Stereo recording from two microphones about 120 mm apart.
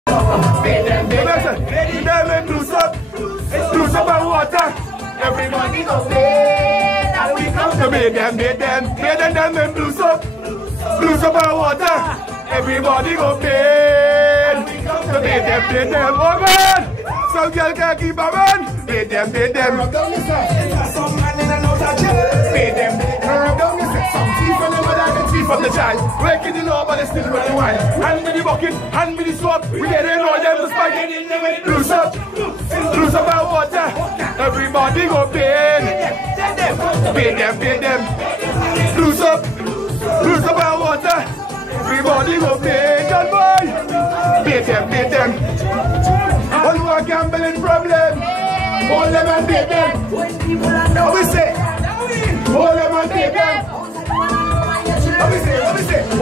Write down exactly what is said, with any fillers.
Ready them and do up. It's do some water. Everybody go play. And we come to make them, make them, make them and do up. Do some water. Everybody go play. And we come to make them, make them. Oh man! Some girl can't keep a man. Make them, make them. Rub down the side. Some man in and out of jail. Make them. Rub down the side. Some thief from the mother and thief from the child. Breaking the law but they still running wild. Hand me the bucket, hand me the sword. We get in all them to spike it in them and lose up. Lose up our water. Everybody go pay. Pay them, pay them. Lose up. Lose up our water. Everybody go pay. John boy. Pay them, pay them. All who are gambling problem. All them and pay them. What we say? All them and pay them. What we say? What we say?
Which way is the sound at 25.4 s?
5° right (ahead or behind).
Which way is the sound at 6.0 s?
10° left (ahead or behind).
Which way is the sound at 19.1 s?
10° left (ahead or behind).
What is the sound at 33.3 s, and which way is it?
Music, 10° right (ahead or behind).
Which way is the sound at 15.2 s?
5° right (ahead or behind).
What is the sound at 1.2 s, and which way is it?
Music, 15° right (ahead or behind).